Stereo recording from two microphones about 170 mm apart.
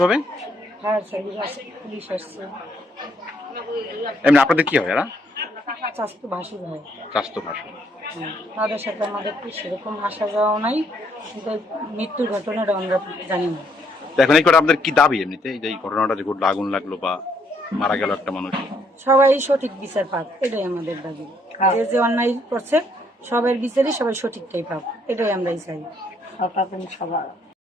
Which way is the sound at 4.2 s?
5° right (ahead or behind).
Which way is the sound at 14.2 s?
Centre (ahead or behind).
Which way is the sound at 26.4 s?
50° left (ahead or behind).